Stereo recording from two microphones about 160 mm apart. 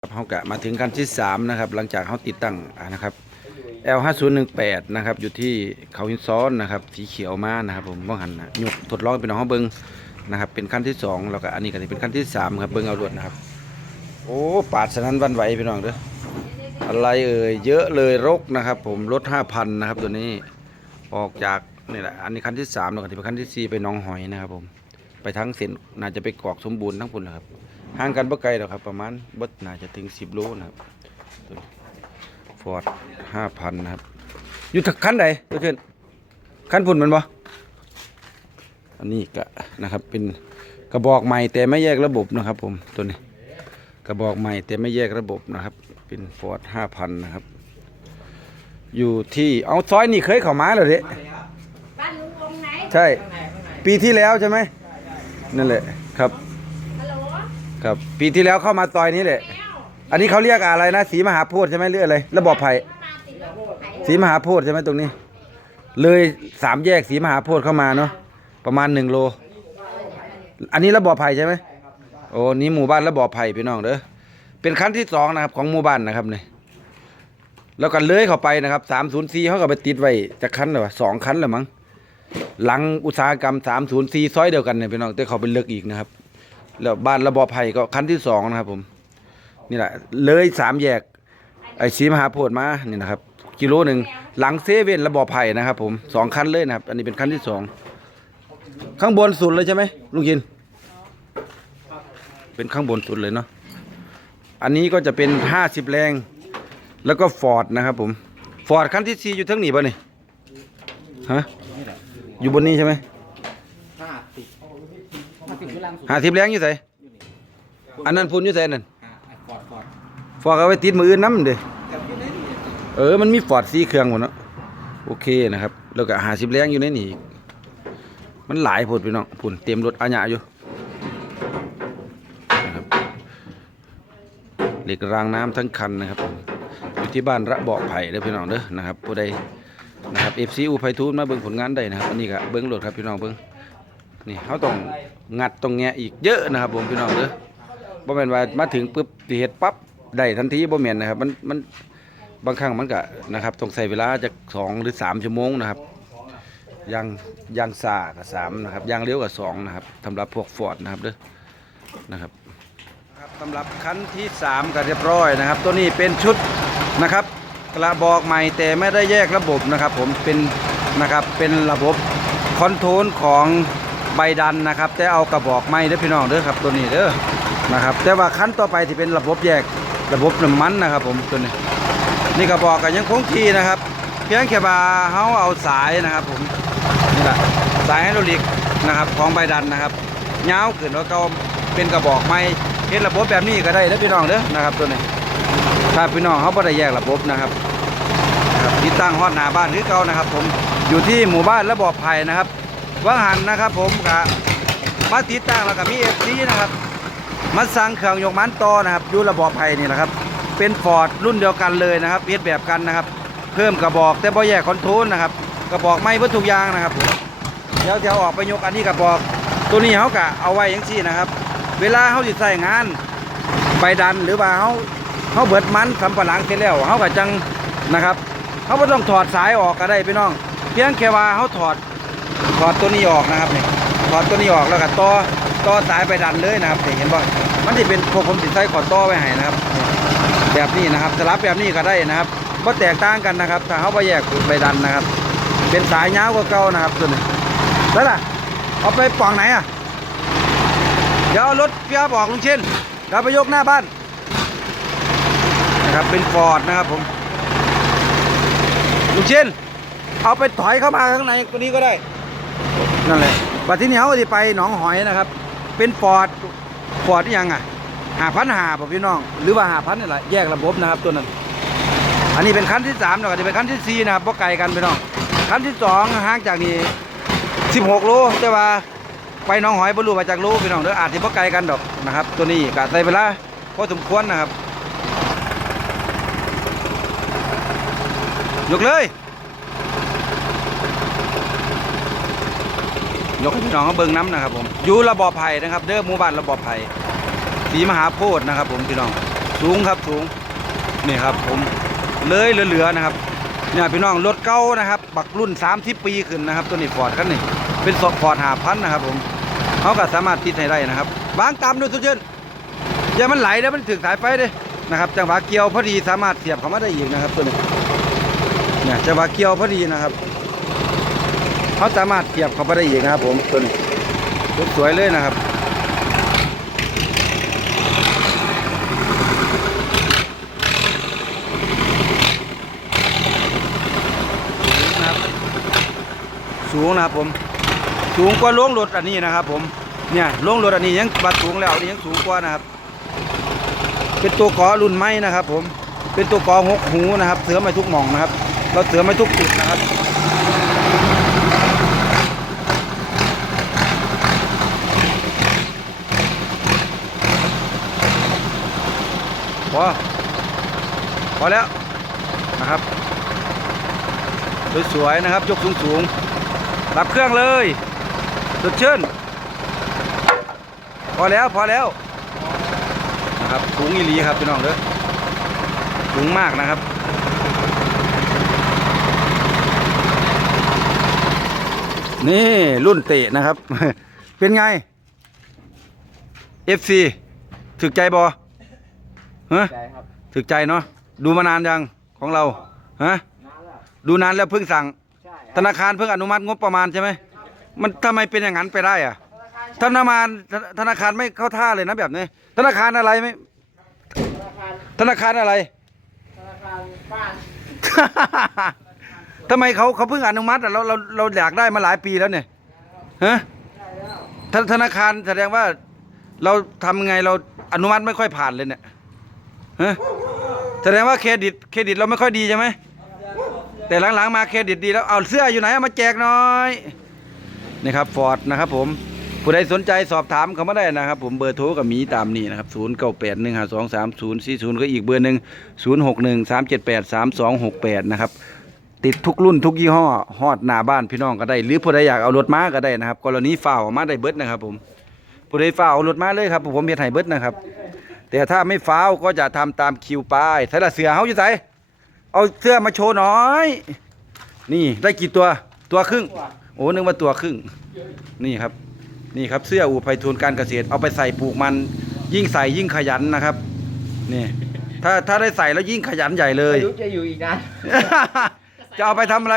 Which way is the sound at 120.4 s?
15° right (ahead or behind).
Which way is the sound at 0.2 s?
5° left (ahead or behind).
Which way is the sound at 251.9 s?
5° right (ahead or behind).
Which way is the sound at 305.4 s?
20° left (ahead or behind).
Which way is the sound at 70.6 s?
15° right (ahead or behind).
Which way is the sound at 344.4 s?
Centre (ahead or behind).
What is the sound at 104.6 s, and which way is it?
Speech, 10° right (ahead or behind).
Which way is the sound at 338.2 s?
Centre (ahead or behind).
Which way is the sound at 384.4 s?
25° right (ahead or behind).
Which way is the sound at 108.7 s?
Centre (ahead or behind).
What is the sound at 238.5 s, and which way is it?
Speech, 5° left (ahead or behind).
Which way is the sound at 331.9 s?
40° left (ahead or behind).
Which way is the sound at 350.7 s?
Centre (ahead or behind).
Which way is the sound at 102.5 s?
Centre (ahead or behind).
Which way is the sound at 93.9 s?
10° right (ahead or behind).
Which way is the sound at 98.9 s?
25° right (ahead or behind).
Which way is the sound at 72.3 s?
10° right (ahead or behind).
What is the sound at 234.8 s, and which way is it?
Speech, 10° right (ahead or behind).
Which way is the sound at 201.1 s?
10° right (ahead or behind).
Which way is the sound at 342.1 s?
15° left (ahead or behind).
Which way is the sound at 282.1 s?
5° right (ahead or behind).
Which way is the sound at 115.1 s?
50° right (ahead or behind).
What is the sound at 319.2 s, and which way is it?
Speech, 10° left (ahead or behind).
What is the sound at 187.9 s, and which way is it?
Speech, centre (ahead or behind).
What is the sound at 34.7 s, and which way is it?
A man's voice, 10° right (ahead or behind).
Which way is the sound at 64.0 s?
20° right (ahead or behind).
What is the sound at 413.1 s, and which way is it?
Speech, centre (ahead or behind).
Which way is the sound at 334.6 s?
30° left (ahead or behind).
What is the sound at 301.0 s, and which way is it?
Speech, centre (ahead or behind).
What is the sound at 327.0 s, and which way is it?
Vehicle, 50° left (ahead or behind).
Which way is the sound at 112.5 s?
20° right (ahead or behind).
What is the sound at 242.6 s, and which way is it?
Speech, 10° right (ahead or behind).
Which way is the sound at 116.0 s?
5° right (ahead or behind).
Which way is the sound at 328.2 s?
20° left (ahead or behind).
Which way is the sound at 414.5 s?
Centre (ahead or behind).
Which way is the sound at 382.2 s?
35° right (ahead or behind).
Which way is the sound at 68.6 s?
5° right (ahead or behind).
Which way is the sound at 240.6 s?
Centre (ahead or behind).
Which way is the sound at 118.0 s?
20° left (ahead or behind).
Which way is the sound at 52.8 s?
20° right (ahead or behind).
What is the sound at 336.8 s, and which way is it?
Speech, 10° left (ahead or behind).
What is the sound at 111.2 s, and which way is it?
Speech, centre (ahead or behind).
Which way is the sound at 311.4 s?
15° left (ahead or behind).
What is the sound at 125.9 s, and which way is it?
Speech, 15° left (ahead or behind).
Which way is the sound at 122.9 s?
35° right (ahead or behind).